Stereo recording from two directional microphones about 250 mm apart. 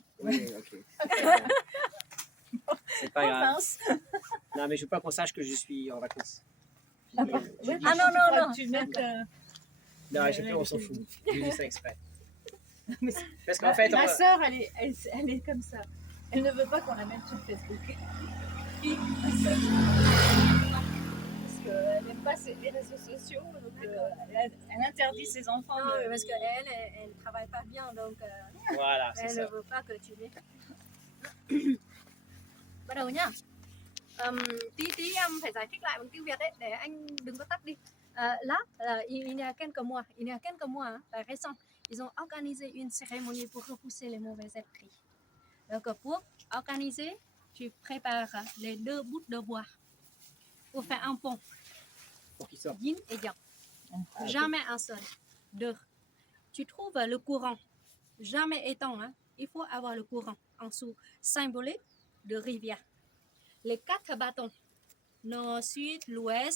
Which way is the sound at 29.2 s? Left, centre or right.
Centre.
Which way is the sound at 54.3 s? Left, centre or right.
Centre.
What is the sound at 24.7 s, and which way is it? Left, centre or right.
Speech, right.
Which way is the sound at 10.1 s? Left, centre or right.
Right.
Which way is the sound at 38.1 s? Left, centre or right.
Centre.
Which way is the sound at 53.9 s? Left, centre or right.
Centre.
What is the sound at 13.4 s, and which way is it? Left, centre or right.
Speech, right.